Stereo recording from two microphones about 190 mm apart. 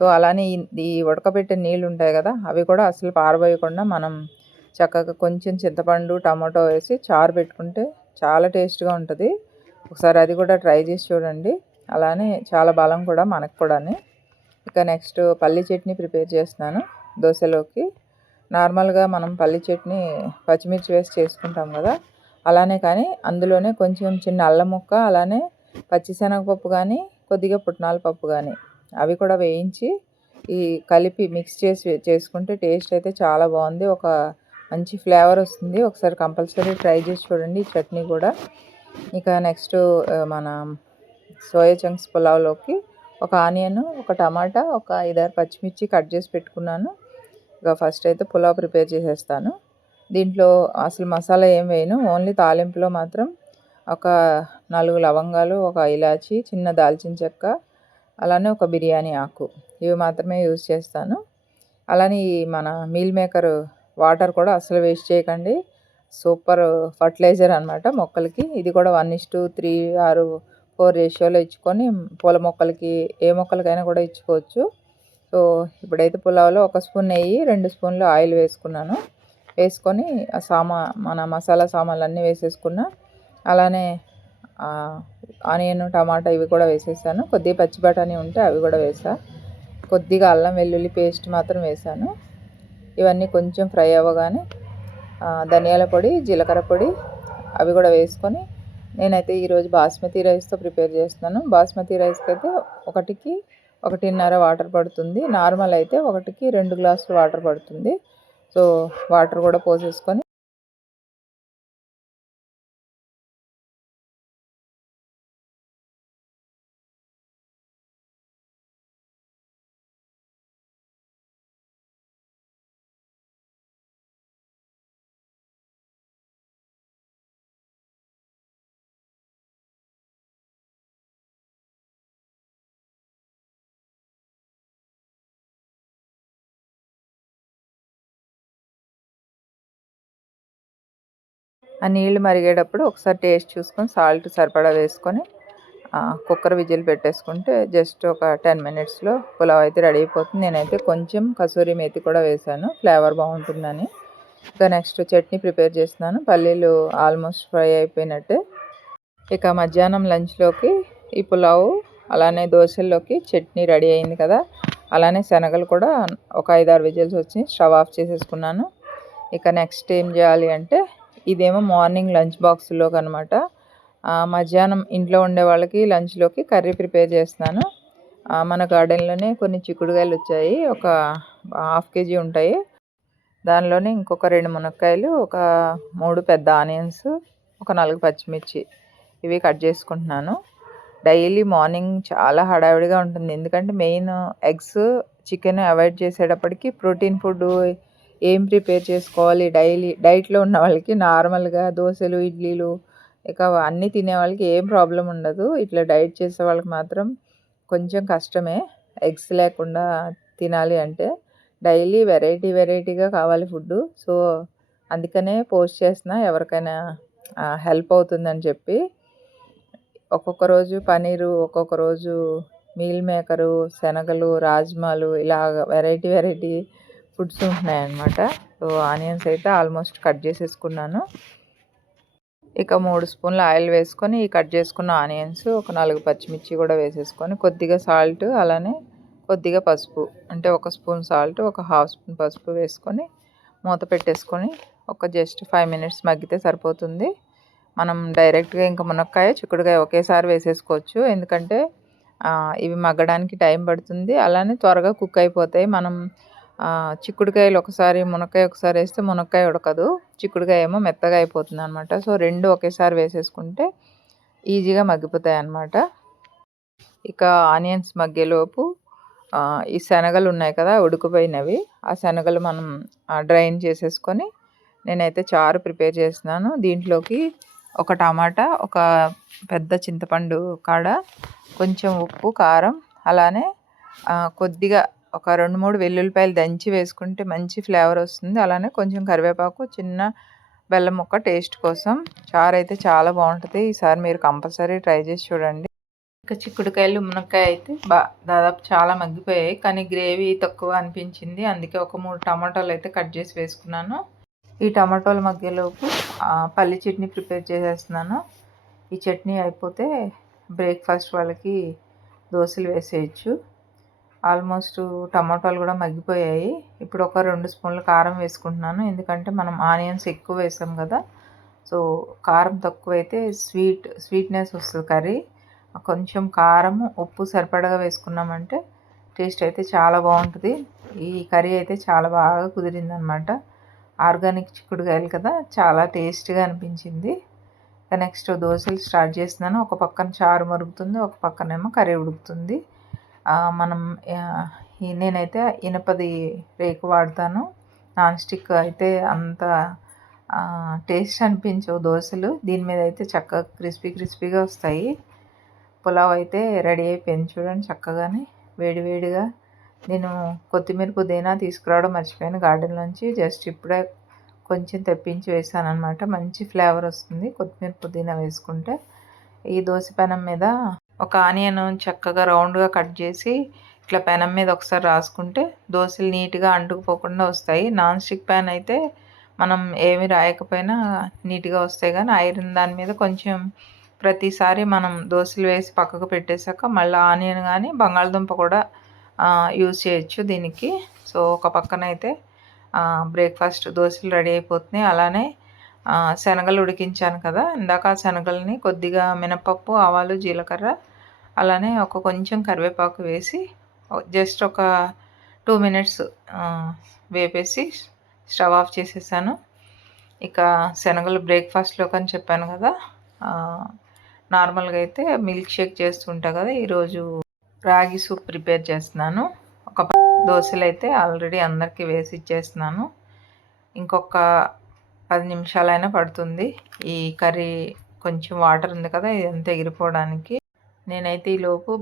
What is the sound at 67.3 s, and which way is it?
Speech, 20° left (ahead or behind).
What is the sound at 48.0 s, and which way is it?
Speech, 10° left (ahead or behind).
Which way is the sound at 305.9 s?
Centre (ahead or behind).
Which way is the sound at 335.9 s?
20° right (ahead or behind).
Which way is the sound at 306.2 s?
15° right (ahead or behind).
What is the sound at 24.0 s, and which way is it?
A woman's voice, 15° left (ahead or behind).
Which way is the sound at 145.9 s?
10° left (ahead or behind).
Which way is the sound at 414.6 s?
15° right (ahead or behind).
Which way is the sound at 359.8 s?
15° right (ahead or behind).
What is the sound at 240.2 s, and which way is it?
Speech, 5° left (ahead or behind).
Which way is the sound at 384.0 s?
15° right (ahead or behind).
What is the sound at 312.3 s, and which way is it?
Speech, 15° right (ahead or behind).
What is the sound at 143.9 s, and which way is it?
Speech, 10° left (ahead or behind).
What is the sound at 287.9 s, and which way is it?
Speech, 5° left (ahead or behind).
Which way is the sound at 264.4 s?
5° left (ahead or behind).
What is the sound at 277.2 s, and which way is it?
Speech, 5° right (ahead or behind).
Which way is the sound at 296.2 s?
10° right (ahead or behind).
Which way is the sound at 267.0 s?
5° left (ahead or behind).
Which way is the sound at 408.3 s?
15° right (ahead or behind).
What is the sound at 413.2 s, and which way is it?
Speech, 25° right (ahead or behind).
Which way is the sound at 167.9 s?
5° left (ahead or behind).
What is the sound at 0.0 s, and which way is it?
Speech, 10° left (ahead or behind).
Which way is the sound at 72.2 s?
10° left (ahead or behind).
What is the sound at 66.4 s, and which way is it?
Speech, 10° left (ahead or behind).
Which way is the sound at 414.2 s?
15° right (ahead or behind).